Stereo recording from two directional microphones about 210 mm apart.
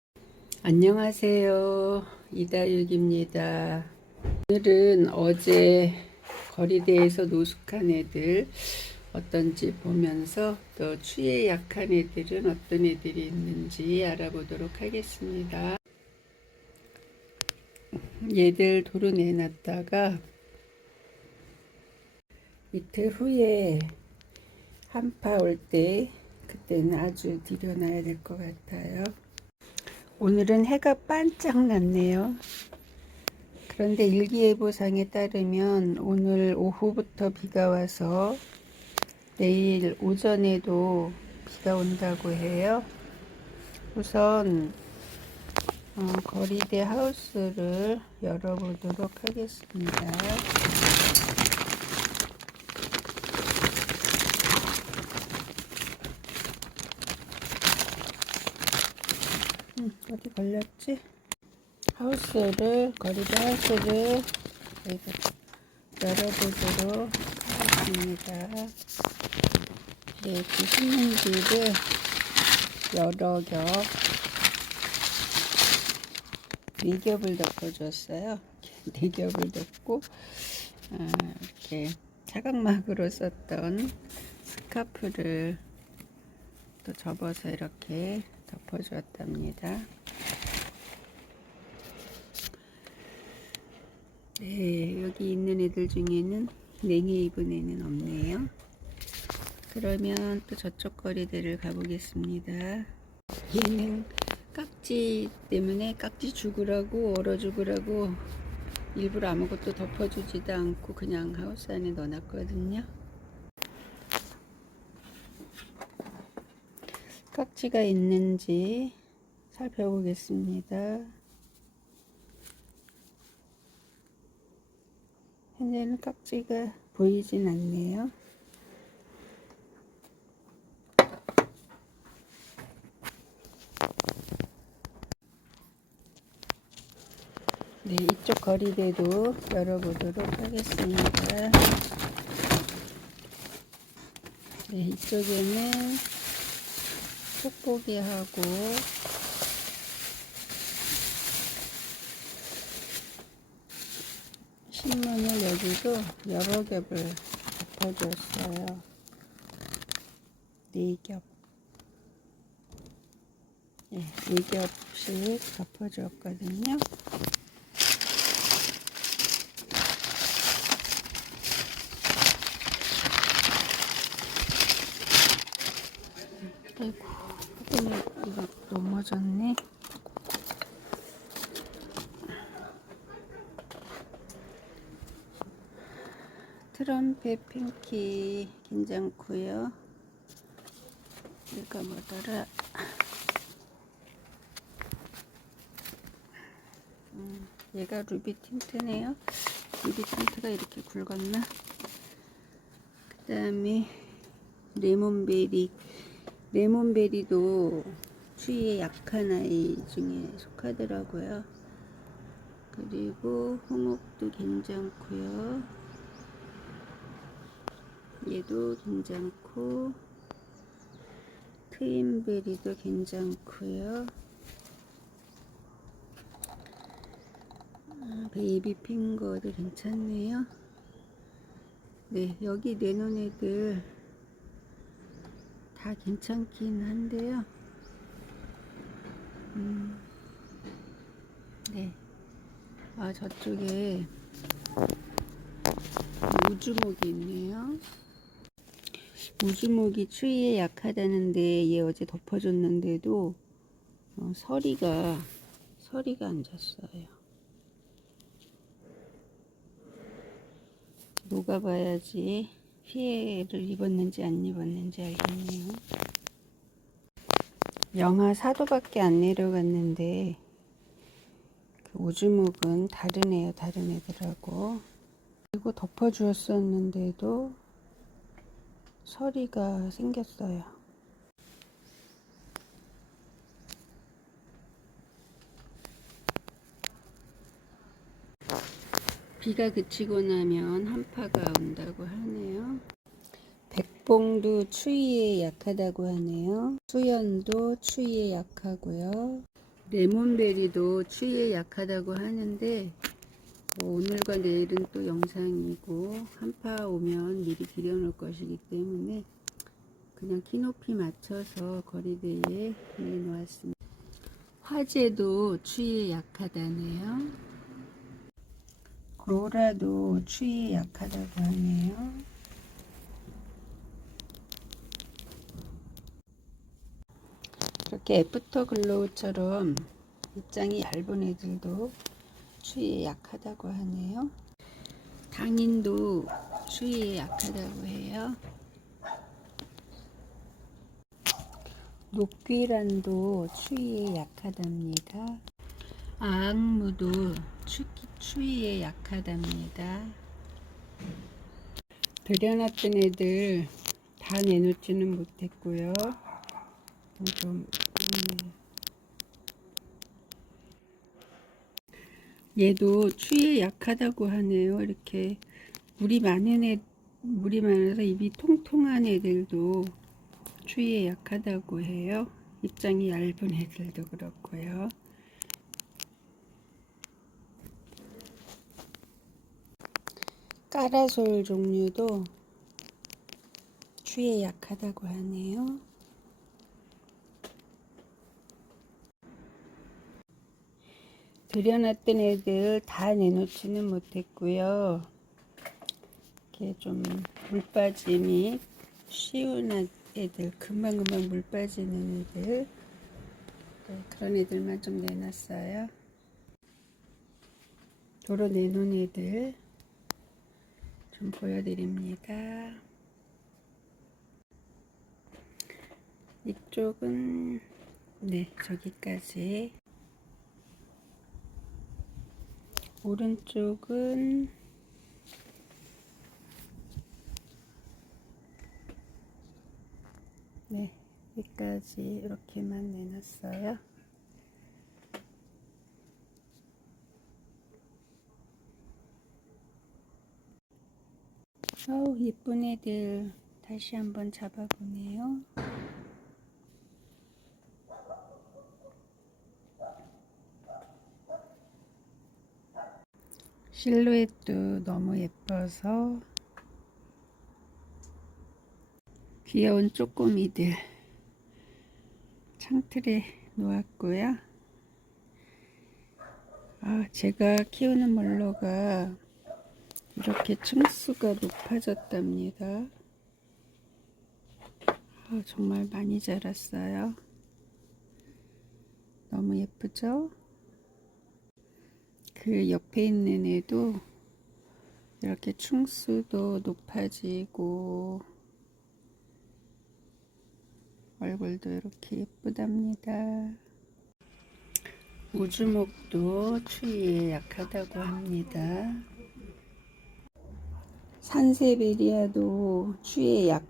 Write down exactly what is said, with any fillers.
안녕하세요, 이다육입니다. 오늘은 어제 거리대에서 노숙한 애들 어떤지 보면서 또 추위에 약한 애들은 어떤 애들이 있는지 알아보도록 하겠습니다. 얘들 도로 내놨다가 이틀 후에 한파 올 때 그때는 아주 들여놔야 될 것 같아요. 오늘은 해가 반짝 났네요. 그런데 일기예보상에 따르면 오늘 오후부터 비가 와서 내일 오전에도 비가 온다고 해요. 우선 어, 거리대 하우스를 열어보도록 하겠습니다. 음, 어디 걸렸지? 하우스를, 거리대 하우스를 열어보도록 하겠습니다. 네, 그 신문지를 여러 겹, 네 겹을 덮어줬어요. 네 겹을 덮고, 아, 이렇게 차각막으로 썼던 스카프를 또 접어서 이렇게 덮어주었답니다. 네, 여기 있는 애들 중에는 냉해 입은 애는 없네요. 그러면 또 저쪽 거리대를 가보겠습니다. 얘는 깍지 때문에 깍지 죽으라고 얼어 죽으라고 일부러 아무것도 덮어주지도 않고 그냥 하우스 안에 넣어놨거든요. 깍지가 있는지 살펴보겠습니다. 현재는 깍지가 보이진 않네요. 네, 이쪽 거리대도 열어보도록 하겠습니다. 네, 이쪽에는 뽁뽁이하고 신문을 여기도 여러 겹을 덮어줬어요. 네 겹. 네, 네 겹씩 덮어줬거든요. 아이고, 이거 넘어졌네. 트럼펫 핑키 괜찮고요. 이거 뭐더라? 음, 얘가 루비 틴트네요. 루비 틴트가 이렇게 굵었나? 그 다음에 레몬베리. 레몬베리도 추위에 약한 아이 중에 속하더라고요. 그리고 홍옥도 괜찮고요. 얘도 괜찮고, 트윈베리도 괜찮고요. 아, 베이비 핑거도 괜찮네요. 네, 여기 내놓은 애들 다 괜찮긴 한데요. 음, 네. 아, 저쪽에 우주목이 있네요. 우주목이 추위에 약하다는데 얘 어제 덮어줬는데도 어, 서리가 서리가 앉았어요. 녹아봐야지 피해를 입었는지 안 입었는지 알겠네요. 영하 사 도밖에 안 내려갔는데 그 오주목은 다르네요. 다른 애들하고. 그리고 덮어주었었는데도 서리가 생겼어요. 비가 그치고 나면 한파가 온다고 하네요. 백봉도 추위에 약하다고 하네요. 수연도 추위에 약하고요. 레몬베리도 추위에 약하다고 하는데 뭐 오늘과 내일은 또 영상이고 한파 오면 미리 들여놓을 것이기 때문에 그냥 키높이 맞춰서 거리대에 내놓았습니다. 화재도 추위에 약하다네요. 로라도 추위에 약하다고 하네요. 이렇게 애프터글로우처럼 입장이 얇은 애들도 추위에 약하다고 하네요. 당인도 추위에 약하다고 해요. 녹귀란도 추위에 약하답니다. 아악무도 추, 추위에 약하답니다. 들여놨던 애들 다 내놓지는 못했고요. 좀 음. 얘도 추위에 약하다고 하네요. 이렇게 물이 많은 애, 물이 많아서 입이 통통한 애들도 추위에 약하다고 해요. 입장이 얇은 애들도 그렇고요. 까라솔 종류도 추위에 약하다고 하네요. 들여놨던 애들 다 내놓지는 못했고요. 이렇게 좀 물 빠짐이 쉬운 애들, 금방금방 물 빠지는 애들, 그런 애들만 좀 내놨어요. 도로 내놓은 애들 좀 보여드립니다. 이쪽은 네, 저기까지. 오른쪽은 네, 여기까지 이렇게만 내놨어요. 어우, 예쁜 애들 다시 한번 잡아보네요. 실루엣도 너무 예뻐서 귀여운 쪼꼬미들 창틀에 놓았고요. 아, 제가 키우는 몰로가 이렇게 층수가 높아졌답니다. 아, 정말 많이 자랐어요. 너무 예쁘죠? 그 옆에 있는 애도 이렇게 충수도 높아지고 얼굴도 이렇게 예쁘답니다. 우주목도 추위에 약하다고 합니다. 산세베리아도 추위에 약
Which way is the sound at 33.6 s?
10° right (ahead or behind).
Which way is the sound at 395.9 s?
Centre (ahead or behind).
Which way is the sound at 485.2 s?
15° right (ahead or behind).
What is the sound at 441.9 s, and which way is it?
Speech, 10° right (ahead or behind).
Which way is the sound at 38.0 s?
Centre (ahead or behind).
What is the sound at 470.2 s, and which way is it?
Speech, centre (ahead or behind).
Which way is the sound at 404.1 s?
15° left (ahead or behind).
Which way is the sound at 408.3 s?
10° left (ahead or behind).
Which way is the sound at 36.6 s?
10° left (ahead or behind).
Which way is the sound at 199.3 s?
10° left (ahead or behind).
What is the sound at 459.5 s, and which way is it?
Speech, 10° right (ahead or behind).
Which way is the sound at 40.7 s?
Centre (ahead or behind).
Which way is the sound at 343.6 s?
10° left (ahead or behind).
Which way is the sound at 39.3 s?
20° right (ahead or behind).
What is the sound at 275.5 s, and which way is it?
Speech, centre (ahead or behind).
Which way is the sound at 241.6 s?
10° left (ahead or behind).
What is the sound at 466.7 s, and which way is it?
Speech, 5° right (ahead or behind).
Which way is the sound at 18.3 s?
30° left (ahead or behind).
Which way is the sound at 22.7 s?
15° right (ahead or behind).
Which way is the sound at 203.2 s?
Centre (ahead or behind).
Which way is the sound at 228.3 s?
Centre (ahead or behind).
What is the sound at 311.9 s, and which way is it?
Speech, 10° right (ahead or behind).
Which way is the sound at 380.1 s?
20° right (ahead or behind).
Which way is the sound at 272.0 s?
Centre (ahead or behind).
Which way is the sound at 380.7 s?
15° right (ahead or behind).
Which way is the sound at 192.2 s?
5° right (ahead or behind).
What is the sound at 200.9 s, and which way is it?
Speech, centre (ahead or behind).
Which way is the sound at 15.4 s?
30° left (ahead or behind).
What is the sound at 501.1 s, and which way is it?
Speech, 5° left (ahead or behind).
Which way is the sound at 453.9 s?
Centre (ahead or behind).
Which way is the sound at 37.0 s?
10° right (ahead or behind).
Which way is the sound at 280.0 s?
Centre (ahead or behind).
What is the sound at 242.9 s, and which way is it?
Speech, 5° left (ahead or behind).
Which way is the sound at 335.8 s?
Centre (ahead or behind).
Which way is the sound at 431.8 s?
20° left (ahead or behind).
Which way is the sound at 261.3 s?
5° right (ahead or behind).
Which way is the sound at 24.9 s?
20° right (ahead or behind).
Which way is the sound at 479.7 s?
15° right (ahead or behind).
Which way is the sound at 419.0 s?
10° right (ahead or behind).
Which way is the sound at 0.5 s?
5° left (ahead or behind).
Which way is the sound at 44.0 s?
10° right (ahead or behind).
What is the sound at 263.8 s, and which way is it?
Speech, 5° right (ahead or behind).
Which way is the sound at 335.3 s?
Centre (ahead or behind).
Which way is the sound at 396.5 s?
5° left (ahead or behind).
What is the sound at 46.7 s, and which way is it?
A woman's voice, 5° right (ahead or behind).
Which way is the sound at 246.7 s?
15° left (ahead or behind).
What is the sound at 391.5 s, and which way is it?
Speech, centre (ahead or behind).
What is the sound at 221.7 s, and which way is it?
Speech, 5° left (ahead or behind).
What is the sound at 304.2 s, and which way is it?
Speech, 10° right (ahead or behind).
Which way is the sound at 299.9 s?
10° right (ahead or behind).